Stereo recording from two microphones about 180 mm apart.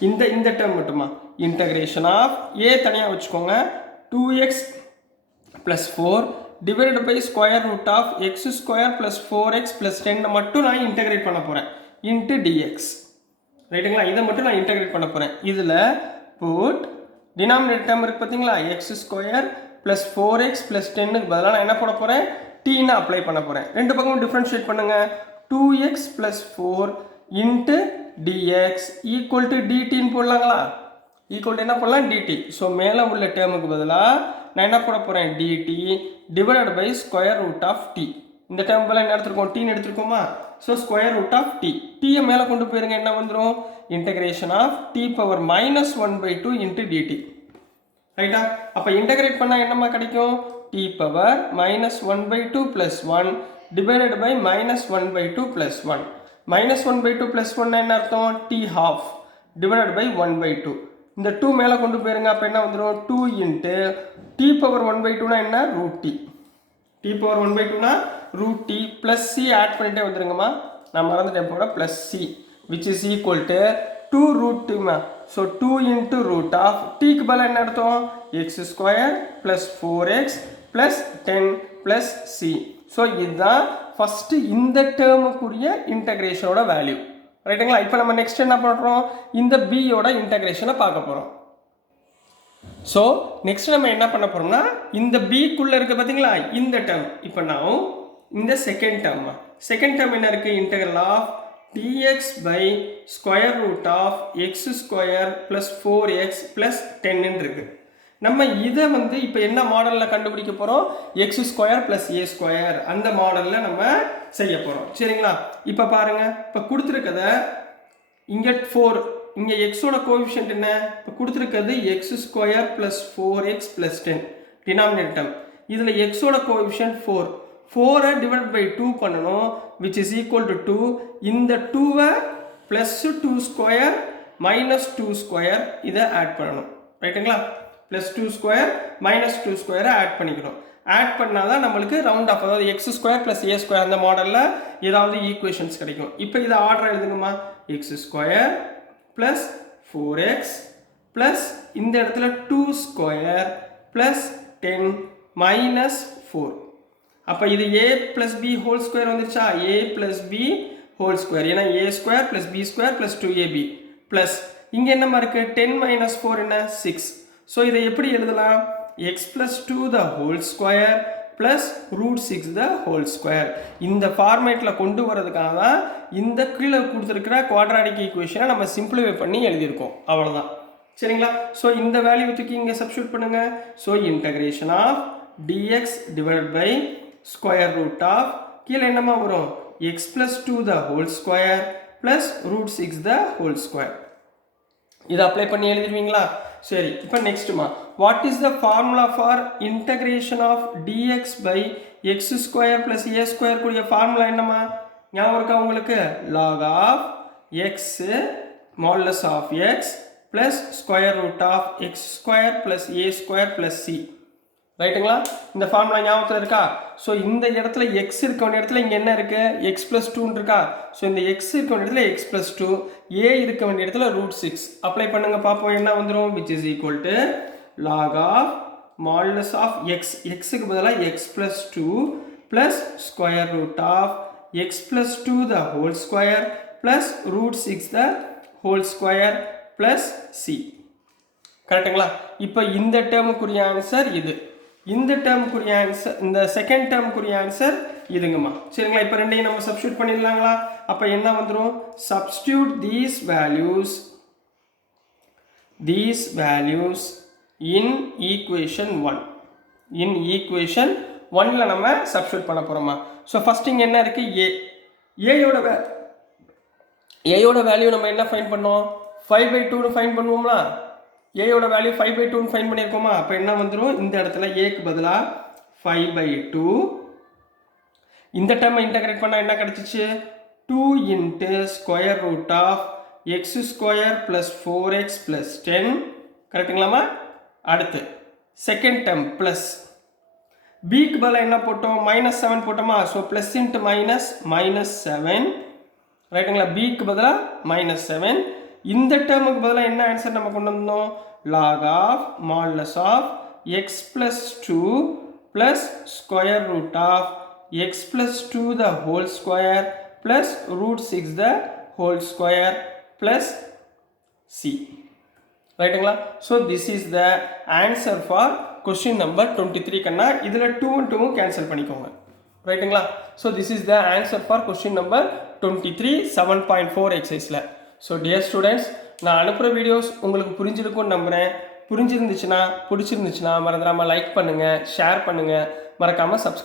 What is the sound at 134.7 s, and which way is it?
Speech, 55° left (ahead or behind).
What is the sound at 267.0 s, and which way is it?
Speech, 35° left (ahead or behind).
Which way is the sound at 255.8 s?
45° left (ahead or behind).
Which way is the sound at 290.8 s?
50° left (ahead or behind).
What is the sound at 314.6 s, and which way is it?
Speech, 35° left (ahead or behind).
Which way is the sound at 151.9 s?
50° left (ahead or behind).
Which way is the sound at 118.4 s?
50° left (ahead or behind).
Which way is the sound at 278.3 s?
40° left (ahead or behind).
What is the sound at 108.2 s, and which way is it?
A woman's voice, 50° left (ahead or behind).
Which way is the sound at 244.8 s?
45° left (ahead or behind).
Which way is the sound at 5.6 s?
30° left (ahead or behind).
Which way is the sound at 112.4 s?
50° left (ahead or behind).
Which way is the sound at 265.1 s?
50° left (ahead or behind).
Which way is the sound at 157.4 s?
55° left (ahead or behind).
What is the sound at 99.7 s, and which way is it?
A woman's voice, 55° left (ahead or behind).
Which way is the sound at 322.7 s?
20° left (ahead or behind).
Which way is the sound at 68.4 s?
30° left (ahead or behind).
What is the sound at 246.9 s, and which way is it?
A man's voice, 45° left (ahead or behind).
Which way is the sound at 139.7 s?
50° left (ahead or behind).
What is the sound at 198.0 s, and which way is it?
A man's voice, 30° left (ahead or behind).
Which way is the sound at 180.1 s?
40° left (ahead or behind).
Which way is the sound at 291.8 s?
40° left (ahead or behind).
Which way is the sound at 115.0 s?
55° left (ahead or behind).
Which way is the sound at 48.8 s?
35° left (ahead or behind).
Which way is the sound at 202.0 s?
50° left (ahead or behind).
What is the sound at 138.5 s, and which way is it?
Speech, 55° left (ahead or behind).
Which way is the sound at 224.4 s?
30° left (ahead or behind).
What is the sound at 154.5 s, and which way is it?
Speech, 50° left (ahead or behind).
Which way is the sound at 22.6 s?
20° left (ahead or behind).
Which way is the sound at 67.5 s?
50° left (ahead or behind).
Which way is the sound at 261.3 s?
20° left (ahead or behind).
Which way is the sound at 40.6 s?
50° left (ahead or behind).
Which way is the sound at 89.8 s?
25° left (ahead or behind).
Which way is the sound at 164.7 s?
50° left (ahead or behind).